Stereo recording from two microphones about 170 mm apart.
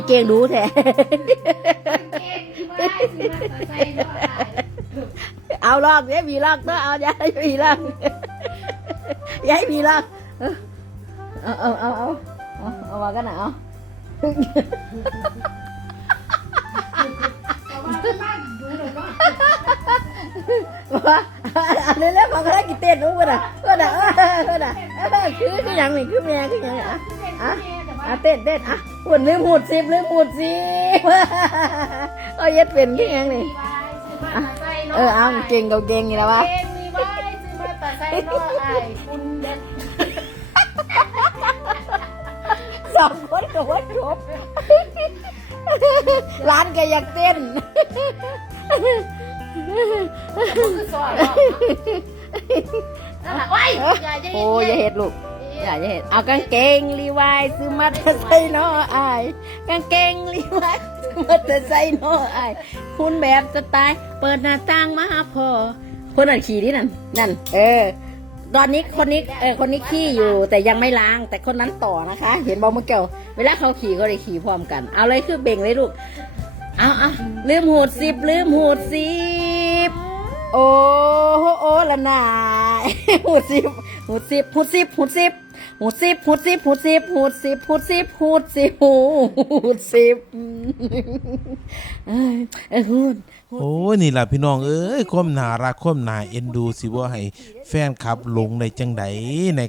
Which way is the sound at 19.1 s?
20° right (ahead or behind).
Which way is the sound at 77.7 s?
35° right (ahead or behind).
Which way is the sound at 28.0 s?
15° right (ahead or behind).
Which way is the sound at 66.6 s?
70° right (ahead or behind).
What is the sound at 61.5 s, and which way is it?
A woman's voice, 30° right (ahead or behind).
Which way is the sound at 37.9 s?
10° right (ahead or behind).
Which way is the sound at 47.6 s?
20° right (ahead or behind).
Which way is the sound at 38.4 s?
Centre (ahead or behind).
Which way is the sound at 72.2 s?
20° right (ahead or behind).